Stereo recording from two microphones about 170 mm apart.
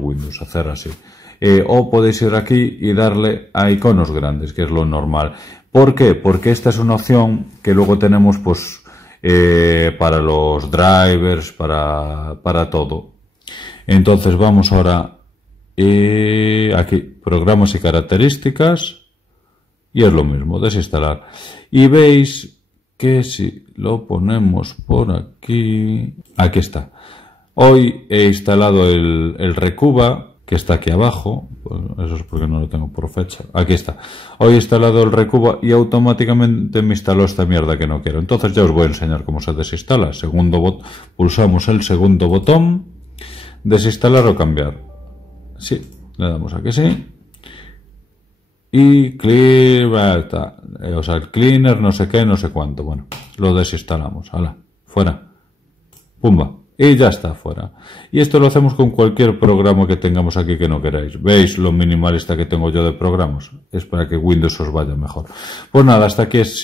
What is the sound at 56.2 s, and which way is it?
Speech, 30° left (ahead or behind).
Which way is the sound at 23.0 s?
30° left (ahead or behind).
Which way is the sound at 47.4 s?
30° left (ahead or behind).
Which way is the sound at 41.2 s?
45° left (ahead or behind).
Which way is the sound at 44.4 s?
25° left (ahead or behind).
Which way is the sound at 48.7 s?
30° left (ahead or behind).